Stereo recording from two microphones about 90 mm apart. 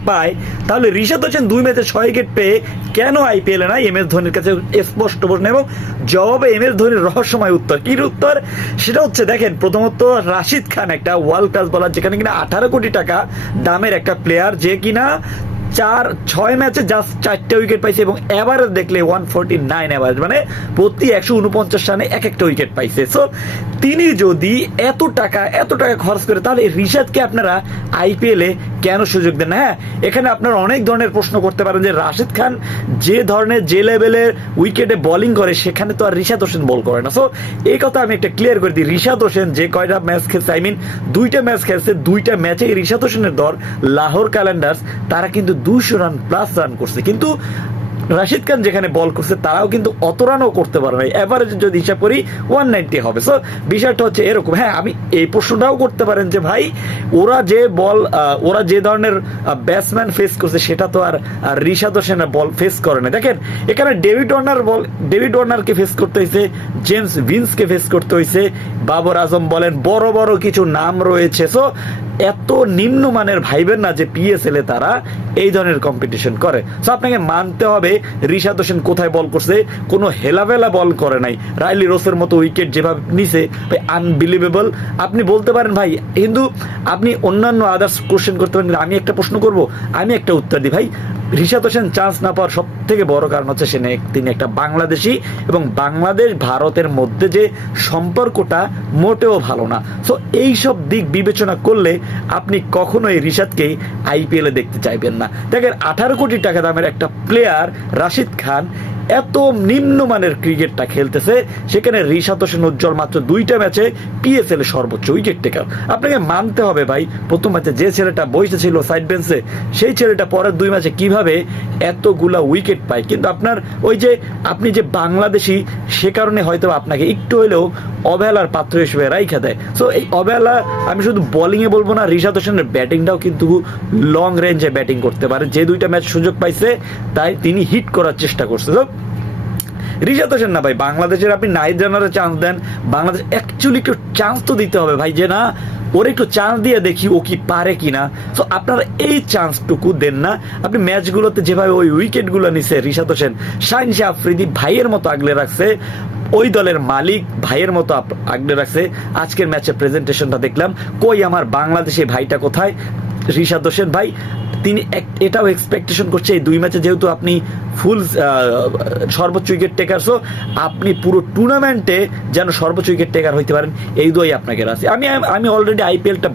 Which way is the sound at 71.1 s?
20° right (ahead or behind).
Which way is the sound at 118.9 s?
30° right (ahead or behind).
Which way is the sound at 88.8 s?
20° right (ahead or behind).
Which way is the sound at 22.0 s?
25° right (ahead or behind).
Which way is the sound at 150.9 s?
20° right (ahead or behind).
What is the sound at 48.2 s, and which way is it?
Speech, 20° right (ahead or behind).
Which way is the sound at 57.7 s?
15° right (ahead or behind).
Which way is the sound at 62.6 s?
35° right (ahead or behind).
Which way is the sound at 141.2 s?
35° right (ahead or behind).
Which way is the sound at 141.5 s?
20° right (ahead or behind).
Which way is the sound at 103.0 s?
20° right (ahead or behind).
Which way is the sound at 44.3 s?
20° right (ahead or behind).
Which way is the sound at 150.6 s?
30° right (ahead or behind).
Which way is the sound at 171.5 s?
20° right (ahead or behind).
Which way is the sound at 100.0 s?
20° right (ahead or behind).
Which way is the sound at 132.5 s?
20° right (ahead or behind).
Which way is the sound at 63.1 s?
25° right (ahead or behind).